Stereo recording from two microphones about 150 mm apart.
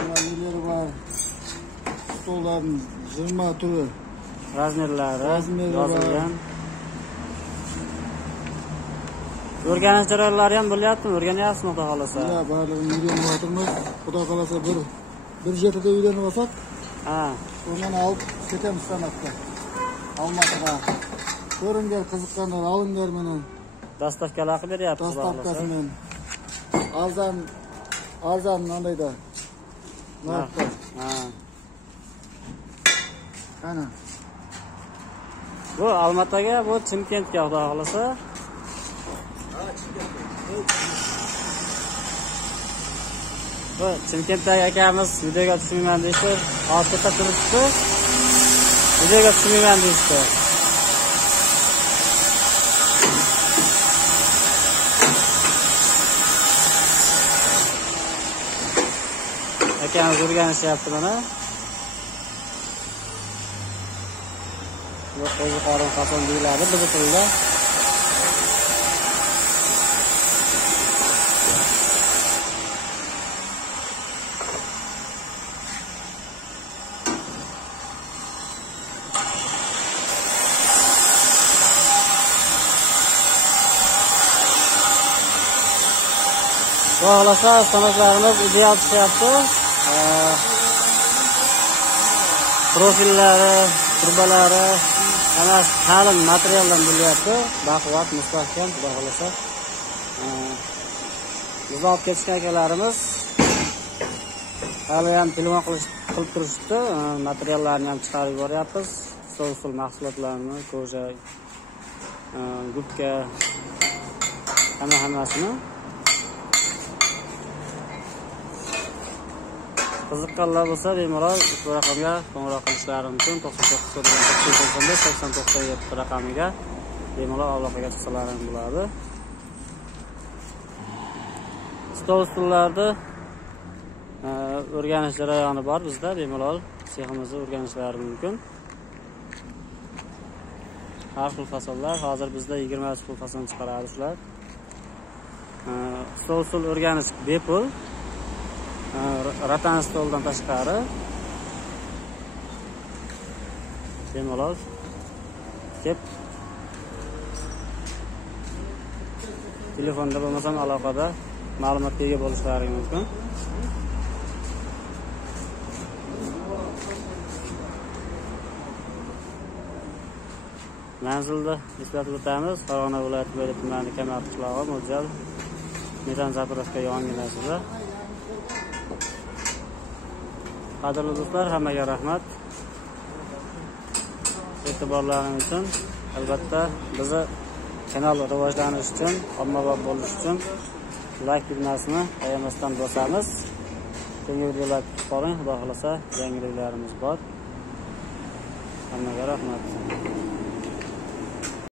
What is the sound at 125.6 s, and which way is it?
Cutlery, centre (ahead or behind).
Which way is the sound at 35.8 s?
20° right (ahead or behind).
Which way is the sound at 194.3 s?
20° right (ahead or behind).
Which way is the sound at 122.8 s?
5° right (ahead or behind).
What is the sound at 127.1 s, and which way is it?
Speech, 15° right (ahead or behind).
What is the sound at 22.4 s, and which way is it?
Speech, 35° right (ahead or behind).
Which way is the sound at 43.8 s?
15° right (ahead or behind).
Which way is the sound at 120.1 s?
15° right (ahead or behind).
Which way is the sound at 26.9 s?
30° right (ahead or behind).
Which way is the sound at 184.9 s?
15° right (ahead or behind).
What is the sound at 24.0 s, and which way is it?
A man's voice, 15° right (ahead or behind).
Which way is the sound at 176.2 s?
15° right (ahead or behind).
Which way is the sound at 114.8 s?
20° right (ahead or behind).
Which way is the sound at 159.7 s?
20° right (ahead or behind).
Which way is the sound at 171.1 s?
10° right (ahead or behind).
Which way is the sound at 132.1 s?
15° right (ahead or behind).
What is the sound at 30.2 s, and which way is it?
A man's voice, 15° right (ahead or behind).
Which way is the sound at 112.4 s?
20° right (ahead or behind).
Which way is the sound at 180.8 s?
15° right (ahead or behind).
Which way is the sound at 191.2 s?
20° right (ahead or behind).